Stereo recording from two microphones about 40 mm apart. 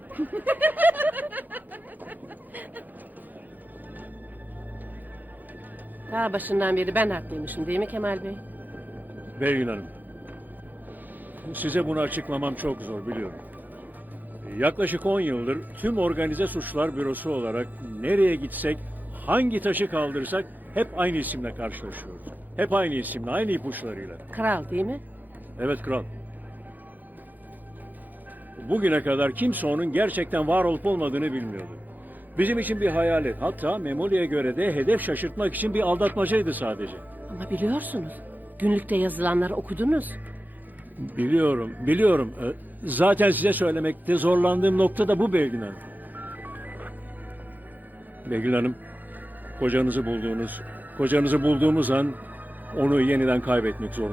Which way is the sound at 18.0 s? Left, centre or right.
Right.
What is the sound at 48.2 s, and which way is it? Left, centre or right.
Speech, right.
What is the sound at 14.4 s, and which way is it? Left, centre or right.
Speech, right.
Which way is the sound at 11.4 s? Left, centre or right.
Right.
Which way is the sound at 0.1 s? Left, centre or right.
Right.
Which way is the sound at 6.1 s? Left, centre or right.
Right.